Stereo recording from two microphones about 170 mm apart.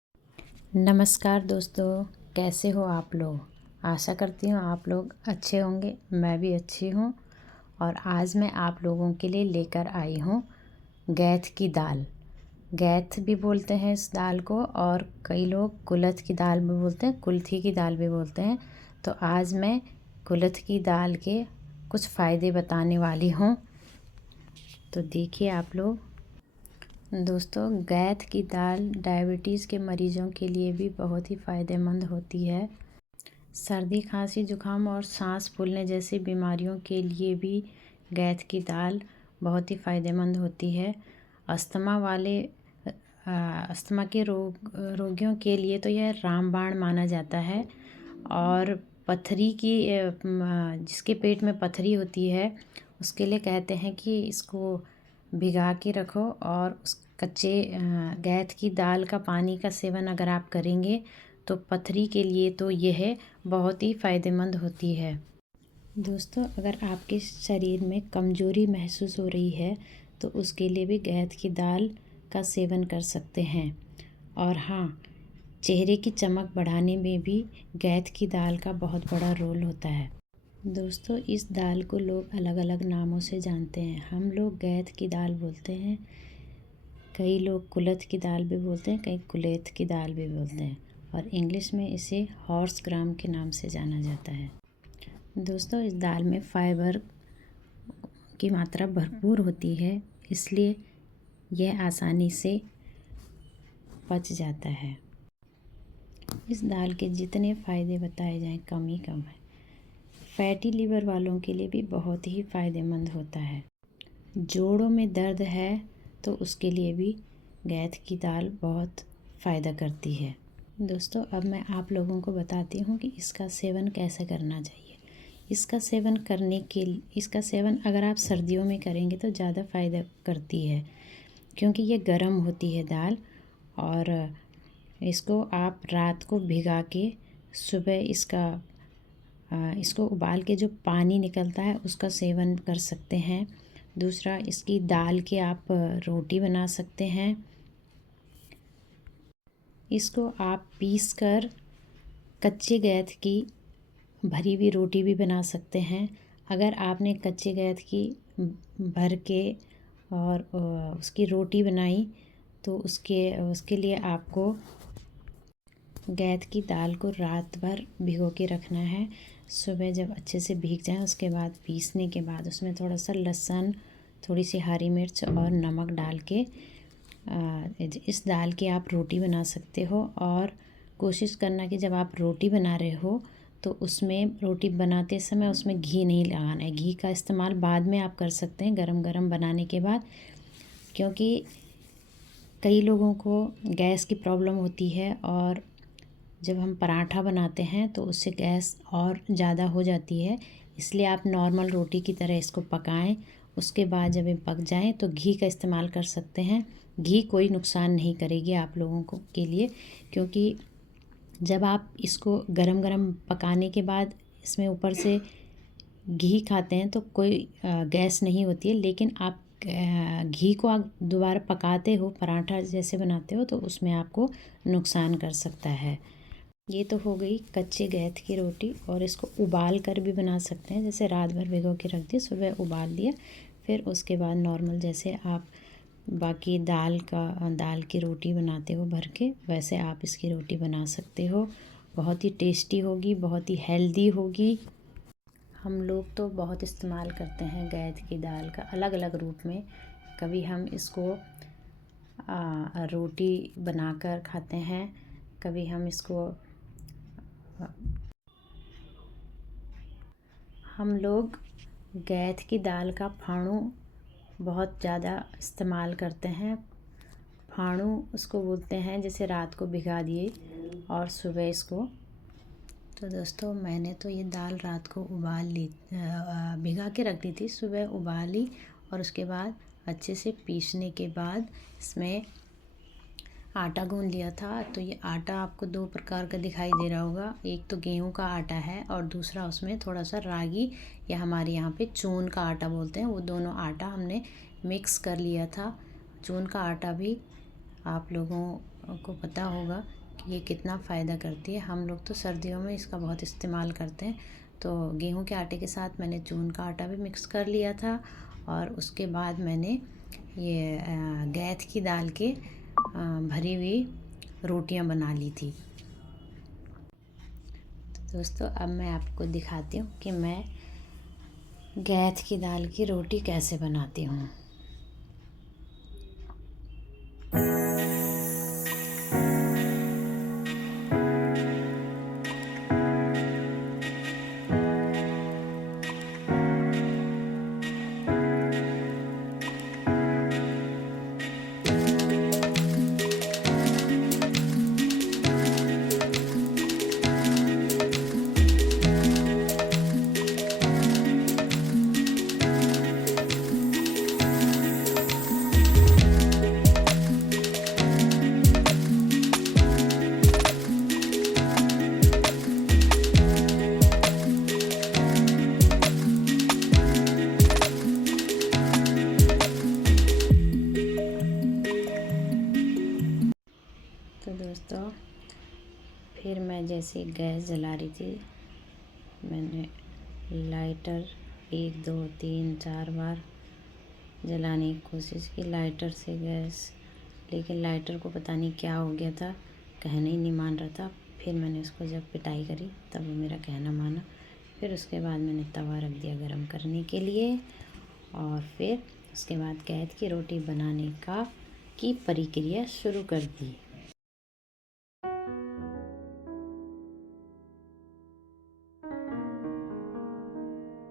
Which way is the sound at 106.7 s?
45° left (ahead or behind).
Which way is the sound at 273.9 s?
20° left (ahead or behind).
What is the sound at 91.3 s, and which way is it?
A woman's voice, 45° left (ahead or behind).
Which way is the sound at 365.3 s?
Centre (ahead or behind).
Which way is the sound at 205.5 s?
40° left (ahead or behind).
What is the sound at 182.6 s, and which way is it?
Speech, 45° left (ahead or behind).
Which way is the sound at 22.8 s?
15° left (ahead or behind).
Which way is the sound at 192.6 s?
45° left (ahead or behind).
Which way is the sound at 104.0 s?
40° left (ahead or behind).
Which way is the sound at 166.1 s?
45° left (ahead or behind).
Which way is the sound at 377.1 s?
10° left (ahead or behind).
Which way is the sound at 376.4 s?
10° left (ahead or behind).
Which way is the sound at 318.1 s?
15° left (ahead or behind).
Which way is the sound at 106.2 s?
45° left (ahead or behind).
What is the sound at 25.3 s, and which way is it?
Speech, 5° left (ahead or behind).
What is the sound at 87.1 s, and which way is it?
Speech, 40° left (ahead or behind).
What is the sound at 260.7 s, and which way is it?
Speech, 15° left (ahead or behind).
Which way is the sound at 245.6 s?
20° left (ahead or behind).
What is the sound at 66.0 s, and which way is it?
A woman's voice, 45° left (ahead or behind).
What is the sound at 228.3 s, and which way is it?
Speech, 45° left (ahead or behind).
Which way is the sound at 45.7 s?
10° left (ahead or behind).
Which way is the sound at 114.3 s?
40° left (ahead or behind).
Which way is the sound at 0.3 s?
40° left (ahead or behind).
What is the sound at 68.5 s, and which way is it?
Speech, 45° left (ahead or behind).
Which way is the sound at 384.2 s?
10° left (ahead or behind).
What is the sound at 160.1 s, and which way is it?
Speech, 40° left (ahead or behind).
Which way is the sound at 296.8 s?
15° left (ahead or behind).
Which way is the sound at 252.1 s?
15° left (ahead or behind).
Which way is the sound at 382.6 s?
10° left (ahead or behind).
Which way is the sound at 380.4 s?
10° left (ahead or behind).